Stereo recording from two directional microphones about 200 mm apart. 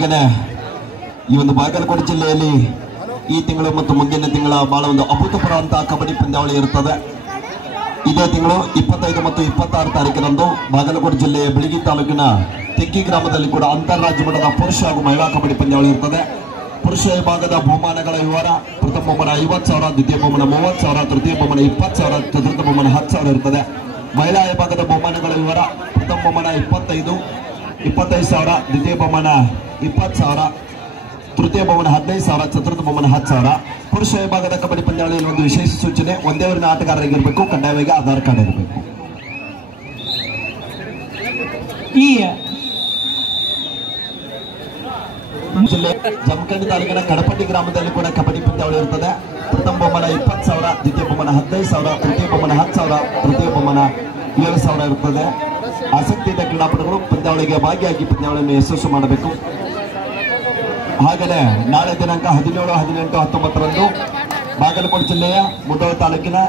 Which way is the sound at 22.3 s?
55° right (ahead or behind).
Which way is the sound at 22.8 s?
55° right (ahead or behind).